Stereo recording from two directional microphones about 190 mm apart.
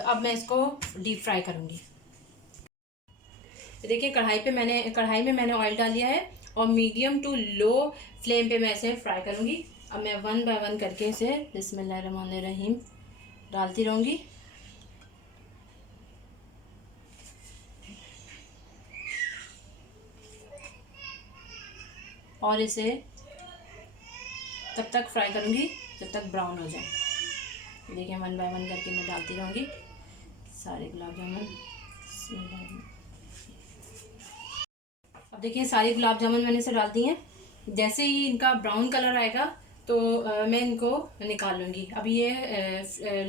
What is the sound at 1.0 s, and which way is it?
A woman's voice, 65° left (ahead or behind).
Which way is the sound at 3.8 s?
60° left (ahead or behind).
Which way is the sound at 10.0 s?
65° left (ahead or behind).